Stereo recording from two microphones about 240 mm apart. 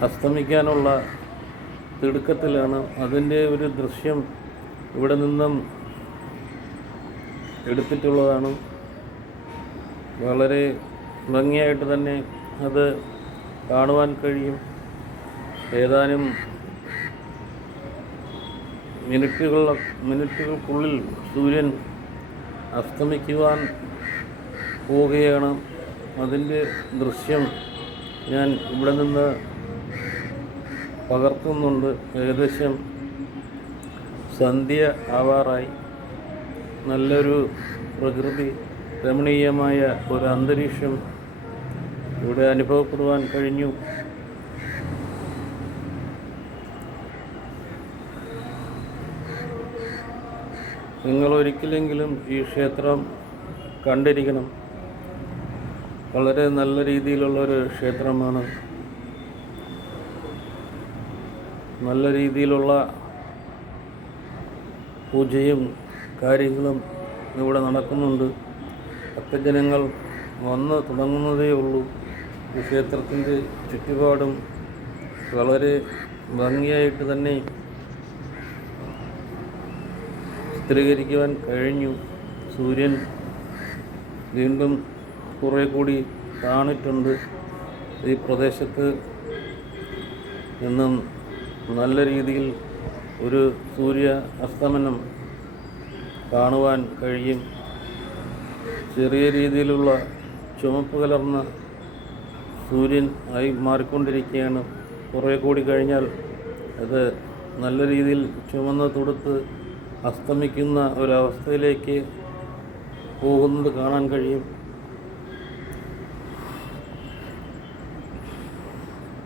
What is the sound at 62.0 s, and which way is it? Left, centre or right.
Speech, left.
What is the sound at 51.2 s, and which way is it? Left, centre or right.
Speech, left.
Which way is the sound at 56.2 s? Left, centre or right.
Left.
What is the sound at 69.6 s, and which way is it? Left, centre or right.
Speech, left.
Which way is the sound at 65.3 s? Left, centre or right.
Left.